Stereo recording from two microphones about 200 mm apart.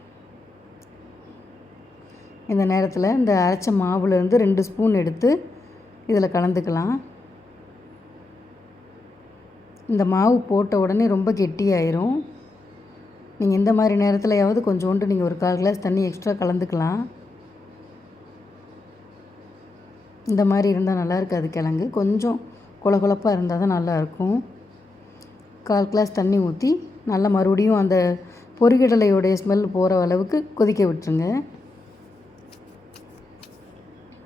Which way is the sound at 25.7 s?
15° left (ahead or behind).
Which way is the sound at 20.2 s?
15° left (ahead or behind).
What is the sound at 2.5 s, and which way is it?
A woman's voice, 15° left (ahead or behind).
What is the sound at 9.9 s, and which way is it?
A woman's voice, 15° left (ahead or behind).